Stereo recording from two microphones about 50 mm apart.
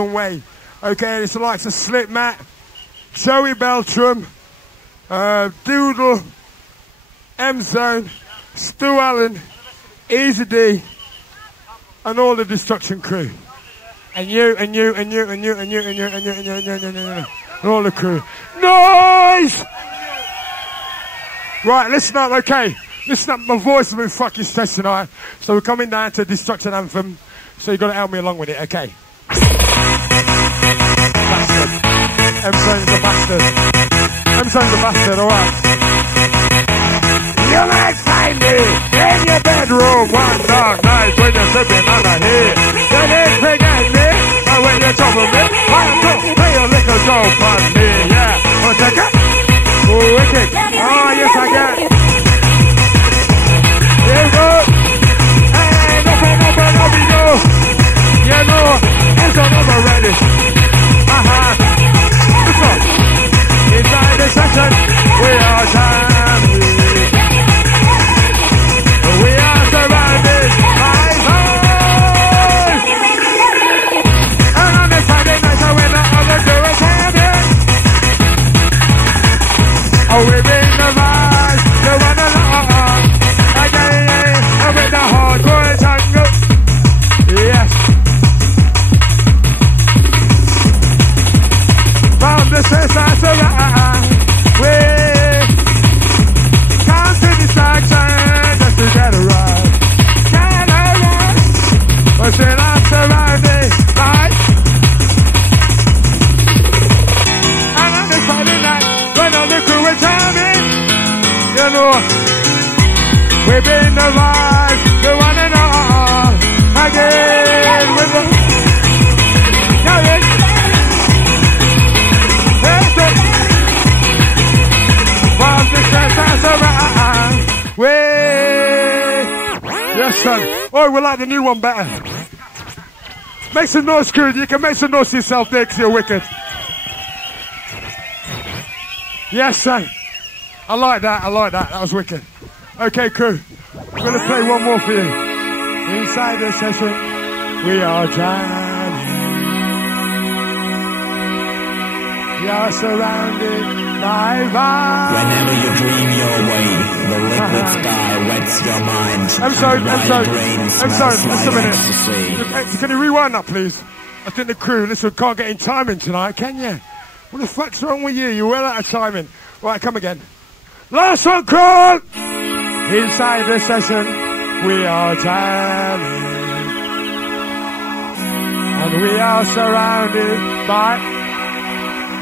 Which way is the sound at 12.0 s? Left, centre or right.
Left.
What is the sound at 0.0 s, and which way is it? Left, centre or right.
Speech, left.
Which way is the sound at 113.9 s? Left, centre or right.
Left.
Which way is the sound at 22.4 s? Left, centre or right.
Left.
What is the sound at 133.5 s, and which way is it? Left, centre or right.
Speech, left.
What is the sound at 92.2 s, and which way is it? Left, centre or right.
Music, left.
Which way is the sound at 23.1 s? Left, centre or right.
Left.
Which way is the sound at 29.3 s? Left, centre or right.
Left.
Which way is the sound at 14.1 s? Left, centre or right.
Left.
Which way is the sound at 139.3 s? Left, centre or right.
Left.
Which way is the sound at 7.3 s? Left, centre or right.
Left.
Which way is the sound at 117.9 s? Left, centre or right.
Left.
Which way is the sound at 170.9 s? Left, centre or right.
Left.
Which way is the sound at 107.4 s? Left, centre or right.
Left.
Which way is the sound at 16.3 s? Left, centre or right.
Left.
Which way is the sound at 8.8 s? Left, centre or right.
Left.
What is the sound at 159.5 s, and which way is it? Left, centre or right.
Speech, left.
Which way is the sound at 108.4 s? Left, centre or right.
Left.